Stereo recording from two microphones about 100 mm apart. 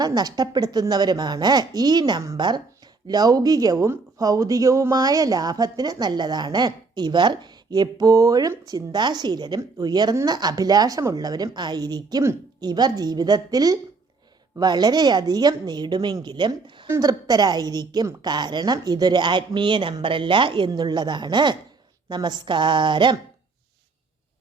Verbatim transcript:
നഷ്ടപ്പെടുത്തുന്നവരുമാണ്. ഈ നമ്പർ ലൗകികവും ഭൗതികവുമായ ലാഭത്തിന് നല്ലതാണ്. ഇവർ എപ്പോഴും ചിന്താശീലരും ഉയർന്ന അഭിലാഷമുള്ളവരും ആയിരിക്കും. ഇവർ ജീവിതത്തിൽ വളരെയധികം നേടുമെങ്കിലും സംതൃപ്തരായിരിക്കും. കാരണം ഇതൊരു ആത്മീയ നമ്പറല്ല എന്നുള്ളതാണ്. നമസ്കാരം.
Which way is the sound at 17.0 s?
40° right (ahead or behind).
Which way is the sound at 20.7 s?
45° right (ahead or behind).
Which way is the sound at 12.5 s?
45° right (ahead or behind).